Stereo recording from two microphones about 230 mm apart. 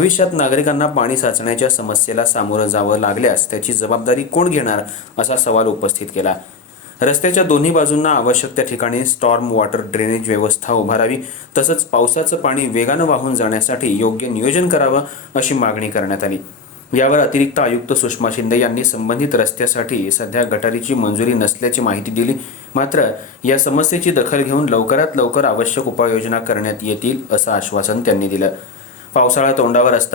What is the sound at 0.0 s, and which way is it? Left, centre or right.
Speech, left.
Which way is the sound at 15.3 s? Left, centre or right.
Left.